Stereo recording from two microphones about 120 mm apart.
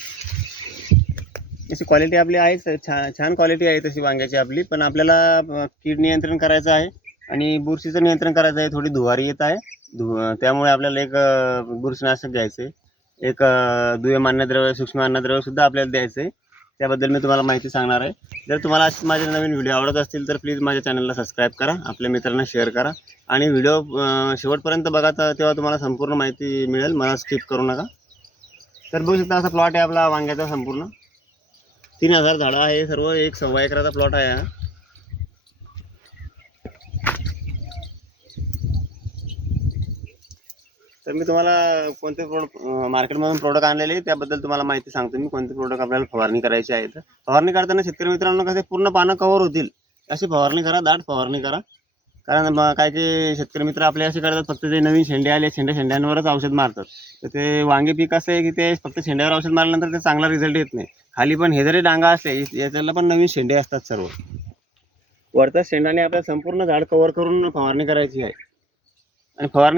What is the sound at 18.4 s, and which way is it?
Speech, 15° left (ahead or behind).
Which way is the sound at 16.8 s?
25° left (ahead or behind).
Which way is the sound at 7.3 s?
45° left (ahead or behind).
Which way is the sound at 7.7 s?
25° left (ahead or behind).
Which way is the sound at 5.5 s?
90° left.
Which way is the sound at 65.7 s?
90° right.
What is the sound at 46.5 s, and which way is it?
Speech, 25° right (ahead or behind).